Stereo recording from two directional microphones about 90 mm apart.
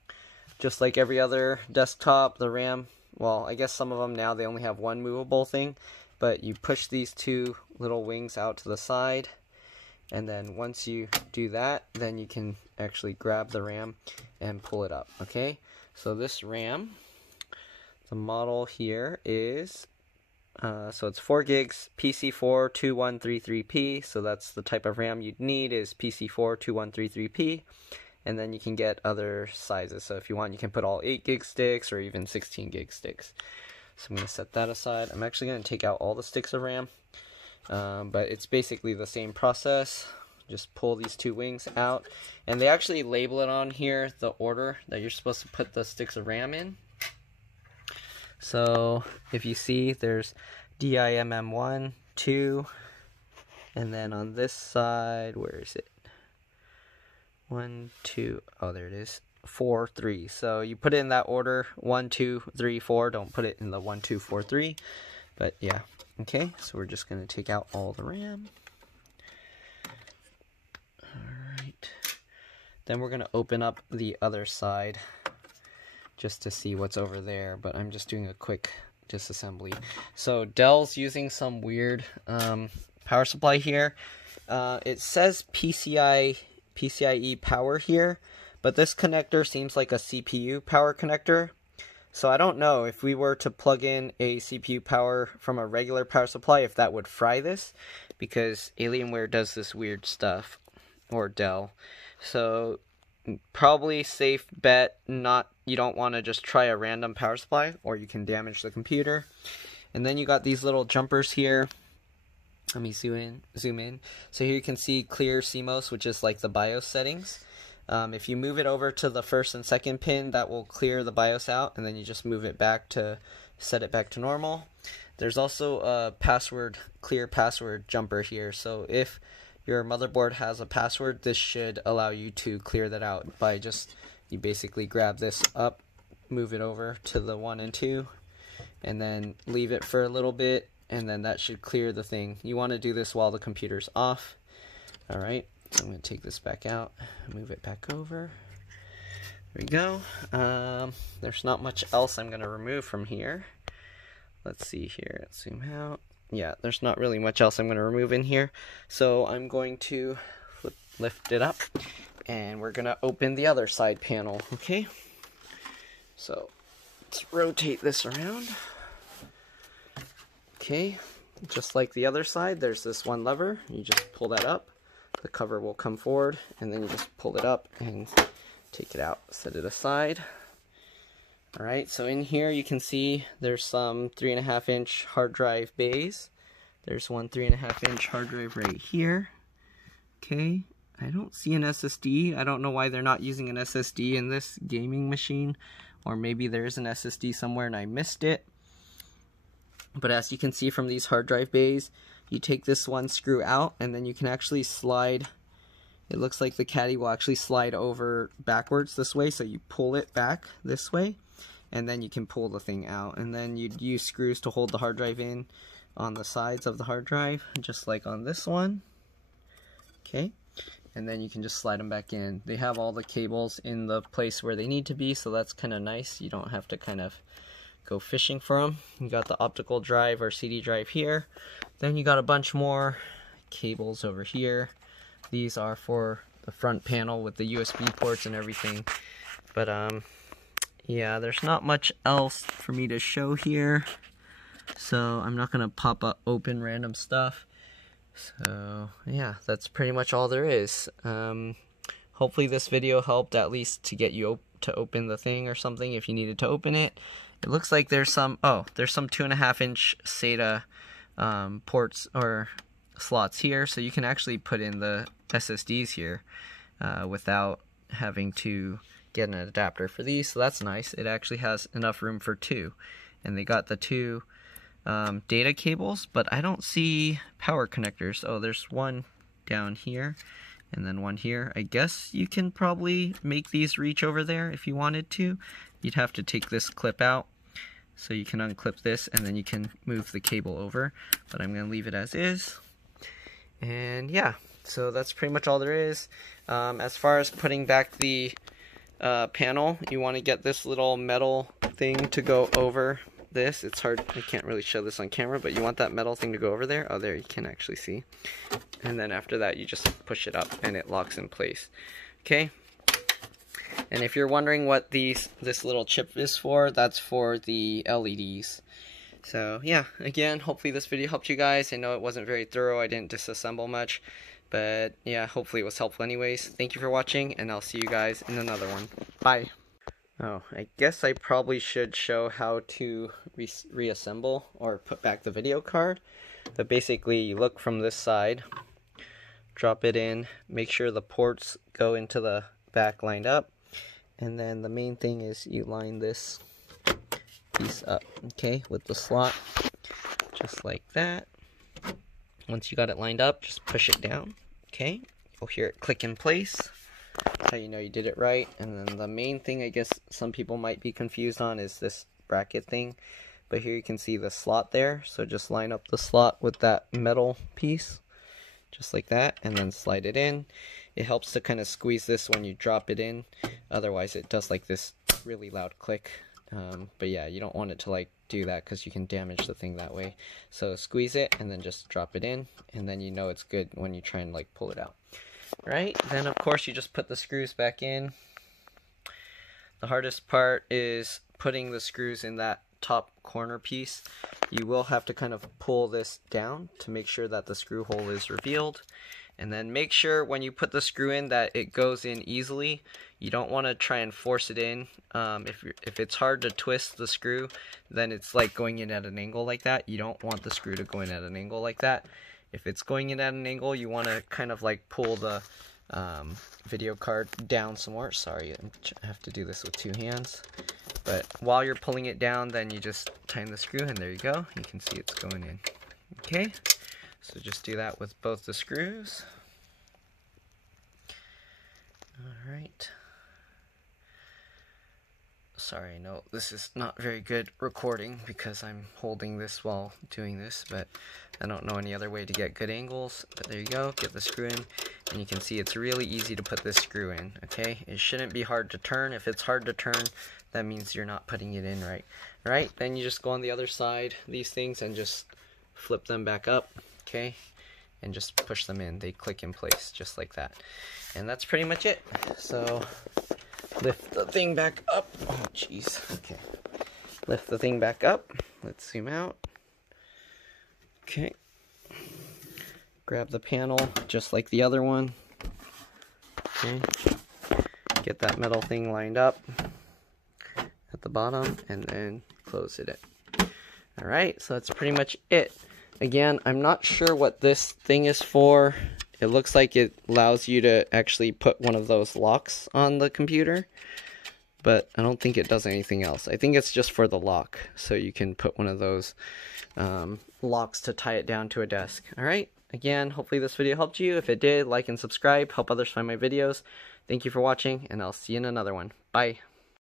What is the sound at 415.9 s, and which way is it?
Speech, 40° right (ahead or behind).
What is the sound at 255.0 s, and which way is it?
Speech, 90° right.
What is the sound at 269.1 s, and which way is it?
Speech, 35° right (ahead or behind).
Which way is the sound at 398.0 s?
25° left (ahead or behind).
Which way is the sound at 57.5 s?
10° left (ahead or behind).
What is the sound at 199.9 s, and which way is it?
Speech, 30° left (ahead or behind).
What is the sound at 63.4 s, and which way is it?
Speech, 30° left (ahead or behind).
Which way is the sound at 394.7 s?
50° left (ahead or behind).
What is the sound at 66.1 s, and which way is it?
Speech, 40° left (ahead or behind).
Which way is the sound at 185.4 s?
45° left (ahead or behind).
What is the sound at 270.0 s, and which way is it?
Speech, 55° right (ahead or behind).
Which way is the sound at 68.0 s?
55° left (ahead or behind).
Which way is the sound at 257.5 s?
40° right (ahead or behind).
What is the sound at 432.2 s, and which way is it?
Whispering, 25° right (ahead or behind).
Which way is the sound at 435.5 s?
25° right (ahead or behind).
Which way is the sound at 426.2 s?
15° right (ahead or behind).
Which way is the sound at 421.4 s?
15° right (ahead or behind).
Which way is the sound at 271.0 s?
25° right (ahead or behind).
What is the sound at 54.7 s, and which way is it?
Speech, 15° left (ahead or behind).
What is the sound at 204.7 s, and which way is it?
Speech, 50° left (ahead or behind).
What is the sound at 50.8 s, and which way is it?
Speech, 35° left (ahead or behind).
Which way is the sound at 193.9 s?
10° left (ahead or behind).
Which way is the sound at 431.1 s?
40° right (ahead or behind).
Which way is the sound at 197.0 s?
25° left (ahead or behind).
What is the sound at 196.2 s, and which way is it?
Speech, 15° left (ahead or behind).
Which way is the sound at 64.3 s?
50° left (ahead or behind).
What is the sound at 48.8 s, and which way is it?
Speech, 20° left (ahead or behind).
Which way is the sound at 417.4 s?
80° right.